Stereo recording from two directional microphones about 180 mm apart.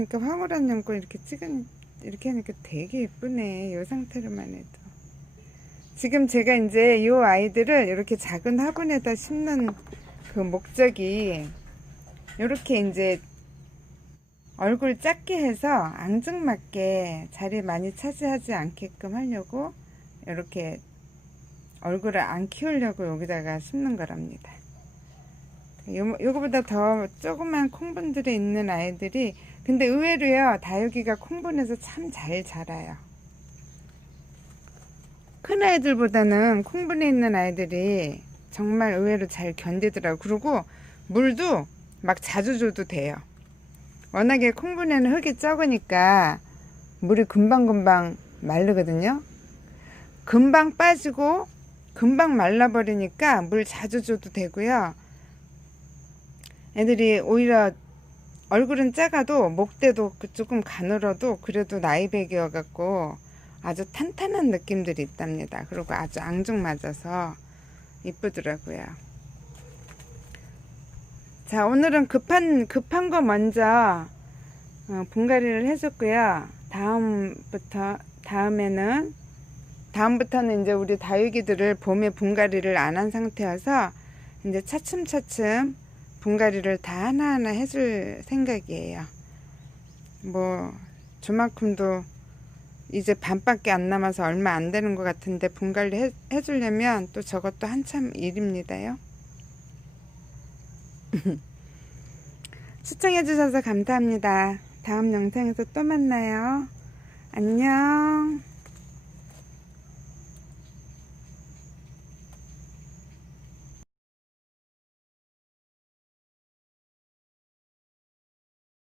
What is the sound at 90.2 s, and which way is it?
Speech, centre (ahead or behind).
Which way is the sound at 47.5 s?
15° left (ahead or behind).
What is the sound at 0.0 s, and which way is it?
A woman's voice, 25° right (ahead or behind).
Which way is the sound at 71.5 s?
5° left (ahead or behind).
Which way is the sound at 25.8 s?
10° right (ahead or behind).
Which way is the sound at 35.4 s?
5° right (ahead or behind).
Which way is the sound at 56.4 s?
Centre (ahead or behind).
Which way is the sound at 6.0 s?
10° right (ahead or behind).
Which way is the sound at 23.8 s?
10° right (ahead or behind).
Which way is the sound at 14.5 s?
10° right (ahead or behind).